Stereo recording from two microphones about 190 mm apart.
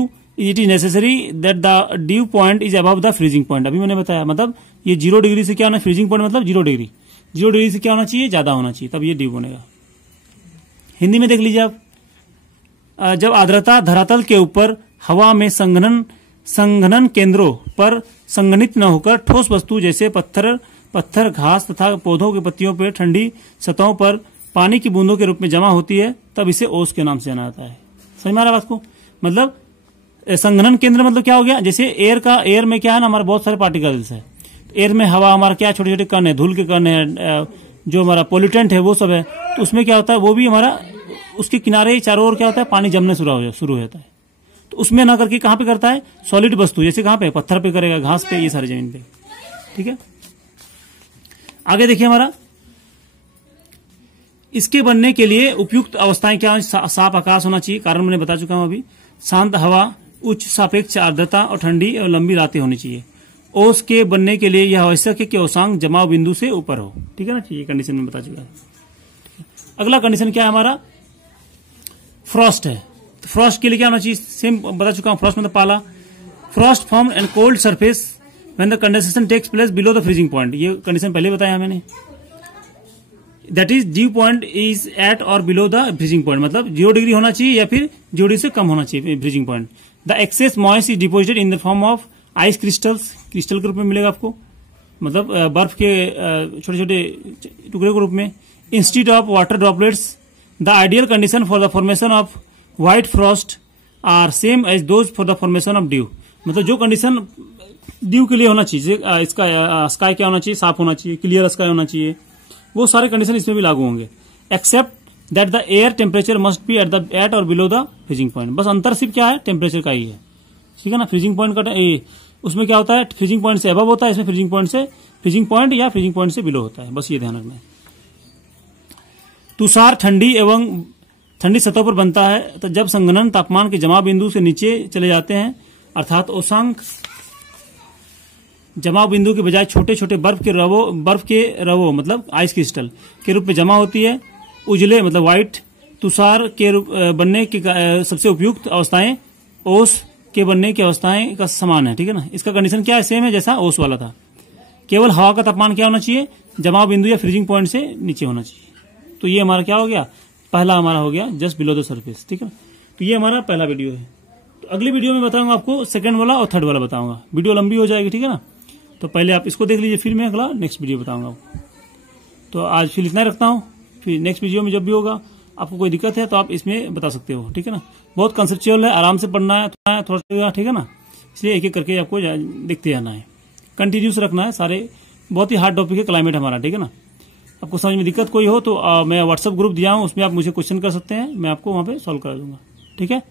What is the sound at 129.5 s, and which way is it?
Speech, 45° right (ahead or behind).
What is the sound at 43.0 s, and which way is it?
Speech, 35° right (ahead or behind).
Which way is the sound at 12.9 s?
50° right (ahead or behind).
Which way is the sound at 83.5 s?
55° right (ahead or behind).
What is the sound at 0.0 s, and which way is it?
Speech, 40° right (ahead or behind).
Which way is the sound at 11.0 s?
45° right (ahead or behind).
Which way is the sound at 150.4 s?
40° right (ahead or behind).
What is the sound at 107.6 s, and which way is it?
A man's voice, 30° right (ahead or behind).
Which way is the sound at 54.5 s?
50° right (ahead or behind).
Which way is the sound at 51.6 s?
50° right (ahead or behind).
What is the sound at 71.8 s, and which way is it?
A man's voice, 45° right (ahead or behind).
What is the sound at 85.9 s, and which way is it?
A man's voice, 55° right (ahead or behind).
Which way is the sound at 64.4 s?
50° right (ahead or behind).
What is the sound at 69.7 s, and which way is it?
A man's voice, 40° right (ahead or behind).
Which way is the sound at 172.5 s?
35° right (ahead or behind).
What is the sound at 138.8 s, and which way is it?
Speech, 45° right (ahead or behind).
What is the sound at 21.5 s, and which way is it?
A man's voice, 45° right (ahead or behind).